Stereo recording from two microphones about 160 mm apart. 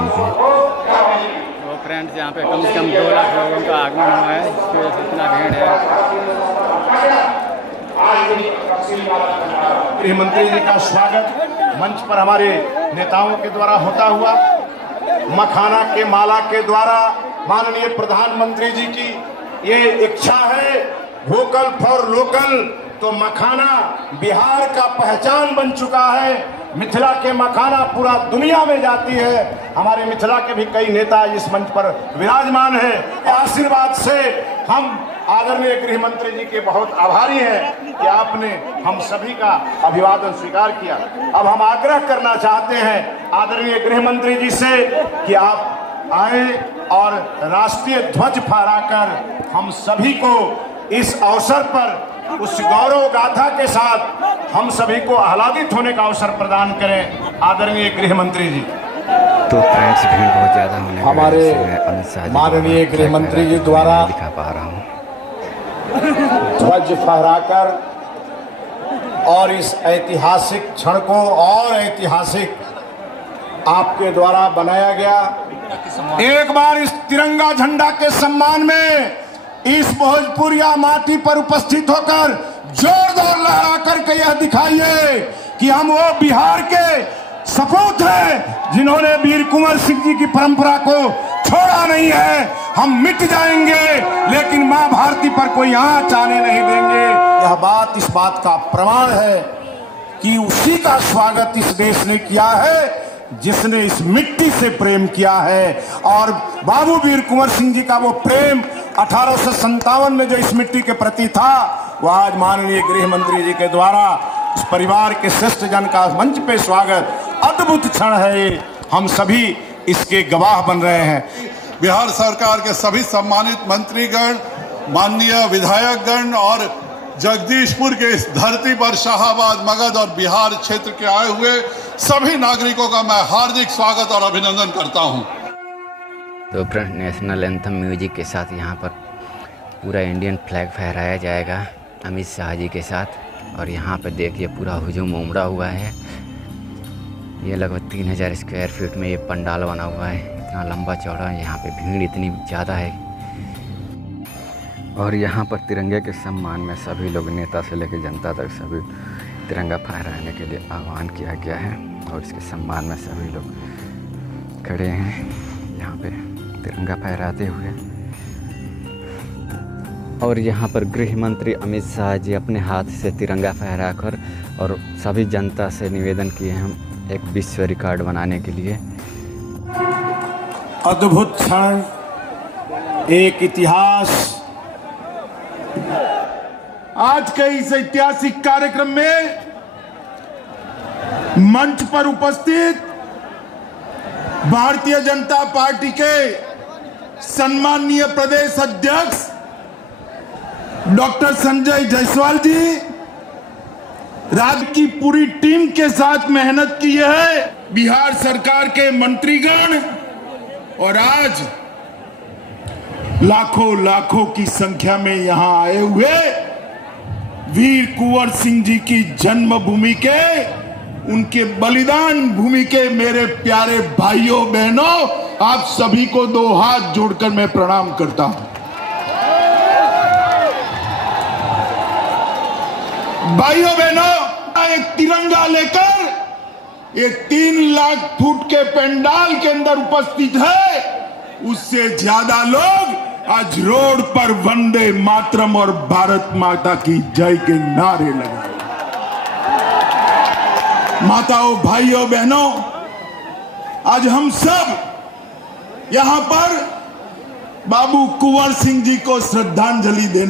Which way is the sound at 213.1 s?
65° right (ahead or behind).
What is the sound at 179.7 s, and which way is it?
Music, 35° right (ahead or behind).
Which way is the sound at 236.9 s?
50° right (ahead or behind).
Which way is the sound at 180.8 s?
35° right (ahead or behind).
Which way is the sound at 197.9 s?
35° right (ahead or behind).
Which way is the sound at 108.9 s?
20° right (ahead or behind).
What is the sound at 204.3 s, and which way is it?
A man's voice, 30° right (ahead or behind).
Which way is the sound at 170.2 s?
Centre (ahead or behind).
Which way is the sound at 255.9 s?
35° right (ahead or behind).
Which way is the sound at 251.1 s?
35° right (ahead or behind).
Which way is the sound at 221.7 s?
30° right (ahead or behind).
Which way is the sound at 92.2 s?
5° right (ahead or behind).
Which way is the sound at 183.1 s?
35° right (ahead or behind).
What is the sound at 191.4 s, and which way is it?
A man's voice, 35° right (ahead or behind).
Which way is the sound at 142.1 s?
Centre (ahead or behind).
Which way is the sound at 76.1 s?
10° right (ahead or behind).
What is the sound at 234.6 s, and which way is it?
A man's voice, 45° right (ahead or behind).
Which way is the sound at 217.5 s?
45° right (ahead or behind).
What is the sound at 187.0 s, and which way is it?
A man's voice, 30° right (ahead or behind).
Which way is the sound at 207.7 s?
90° right.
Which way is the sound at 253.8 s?
40° right (ahead or behind).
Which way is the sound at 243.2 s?
55° right (ahead or behind).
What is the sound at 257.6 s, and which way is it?
A man's voice, 40° right (ahead or behind).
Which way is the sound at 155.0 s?
Centre (ahead or behind).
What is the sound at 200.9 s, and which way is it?
A man's voice, 30° right (ahead or behind).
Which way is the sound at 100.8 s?
25° right (ahead or behind).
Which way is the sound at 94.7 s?
10° right (ahead or behind).